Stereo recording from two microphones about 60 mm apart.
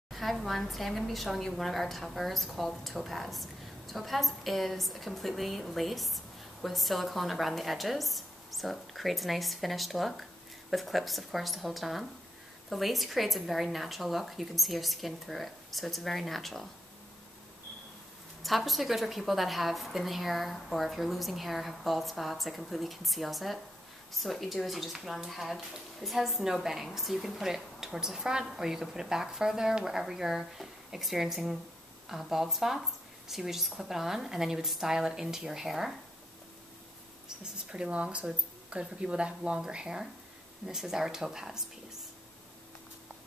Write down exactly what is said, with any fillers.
Hi everyone, today I'm going to be showing you one of our toppers called the Topaz. Topaz is completely lace with silicone around the edges, so it creates a nice finished look with clips, of course, to hold it on. The lace creates a very natural look. You can see your skin through it, so it's very natural. Toppers are good for people that have thin hair, or if you're losing hair, have bald spots, it completely conceals it. So what you do is you just put it on the head. This has no bang, so you can put it towards the front or you can put it back further wherever you're experiencing uh, bald spots. So you would just clip it on and then you would style it into your hair. So this is pretty long, so it's good for people that have longer hair. And this is our Topaz piece.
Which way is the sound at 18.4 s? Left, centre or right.
Centre.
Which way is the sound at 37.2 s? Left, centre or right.
Centre.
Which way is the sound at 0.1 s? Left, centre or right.
Centre.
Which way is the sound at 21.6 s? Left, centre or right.
Centre.